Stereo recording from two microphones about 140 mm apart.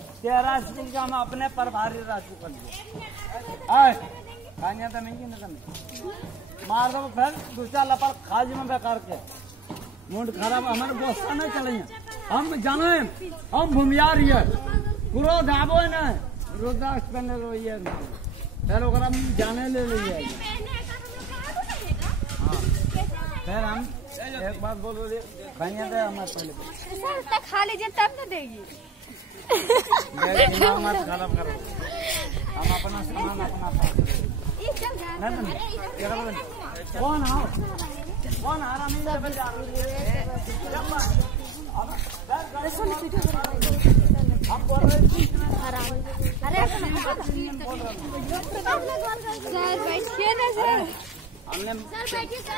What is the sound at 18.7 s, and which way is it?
Speech, 10° right (ahead or behind).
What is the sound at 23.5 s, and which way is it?
Speech, 10° right (ahead or behind).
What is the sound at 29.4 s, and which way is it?
Speech, 15° right (ahead or behind).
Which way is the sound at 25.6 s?
15° right (ahead or behind).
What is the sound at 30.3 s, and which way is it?
Speech, 45° right (ahead or behind).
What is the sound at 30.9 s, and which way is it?
Speech, 20° right (ahead or behind).